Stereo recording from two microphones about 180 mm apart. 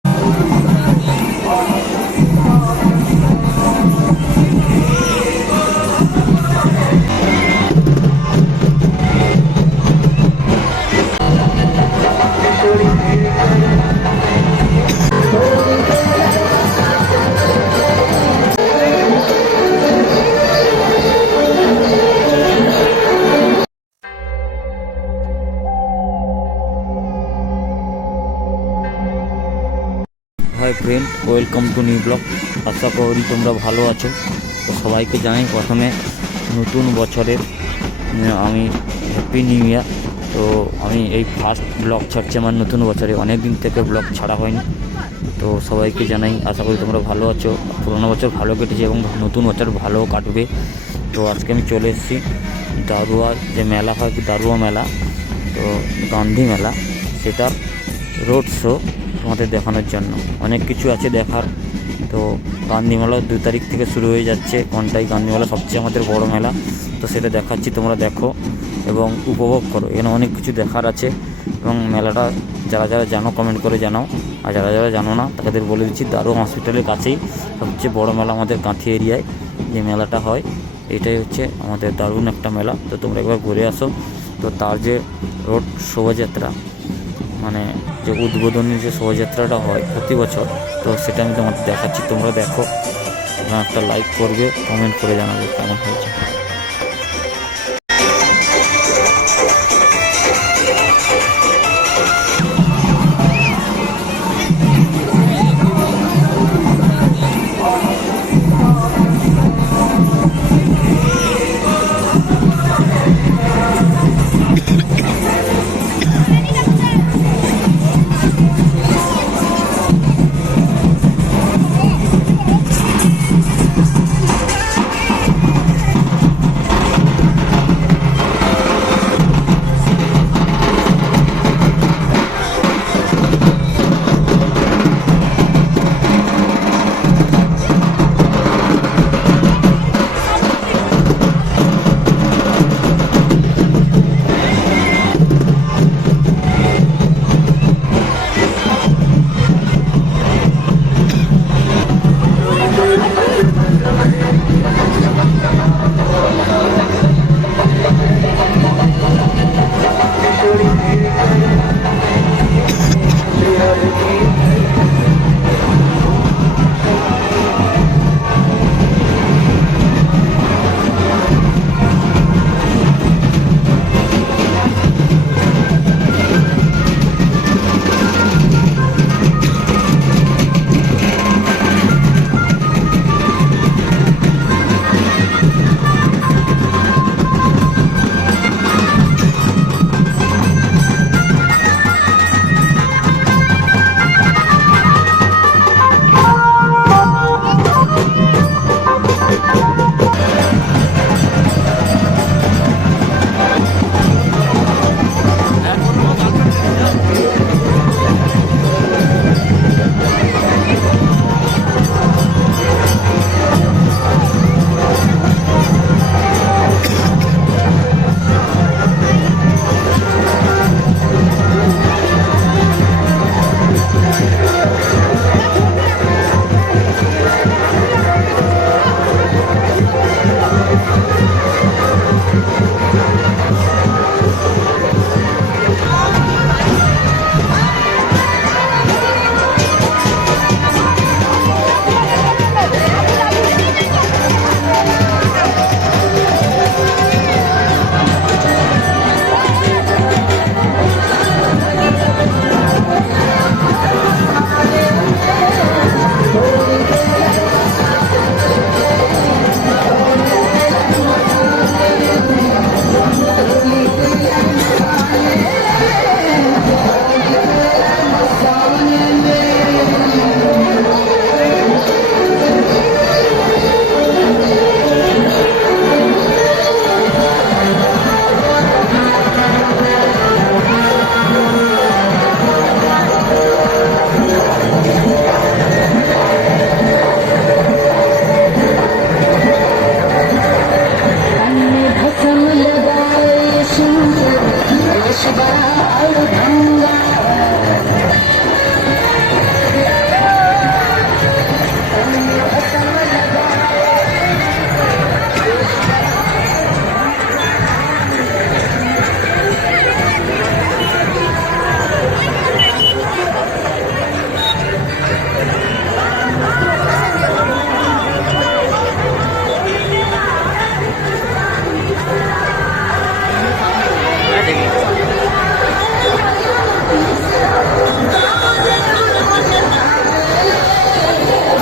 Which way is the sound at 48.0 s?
45° left (ahead or behind).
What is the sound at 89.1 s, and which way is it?
Speech, 30° left (ahead or behind).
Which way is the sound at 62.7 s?
30° left (ahead or behind).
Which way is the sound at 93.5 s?
35° left (ahead or behind).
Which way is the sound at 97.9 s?
50° left (ahead or behind).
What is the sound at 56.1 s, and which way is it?
Speech, 25° left (ahead or behind).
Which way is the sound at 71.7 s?
20° left (ahead or behind).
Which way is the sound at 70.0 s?
30° left (ahead or behind).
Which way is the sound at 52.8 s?
50° left (ahead or behind).